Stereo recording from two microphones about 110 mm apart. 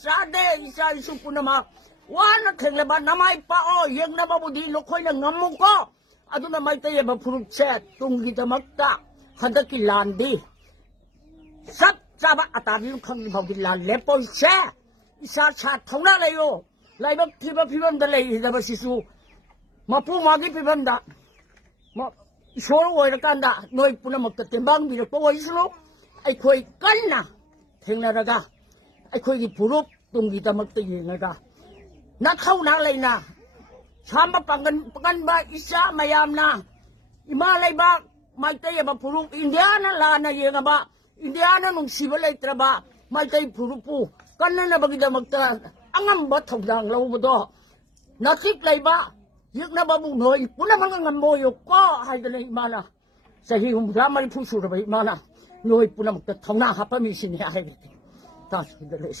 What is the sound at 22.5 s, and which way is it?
Speech, 25° left (ahead or behind).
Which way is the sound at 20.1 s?
30° left (ahead or behind).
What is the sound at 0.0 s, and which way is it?
Speech, 30° left (ahead or behind).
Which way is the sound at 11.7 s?
30° left (ahead or behind).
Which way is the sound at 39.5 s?
30° left (ahead or behind).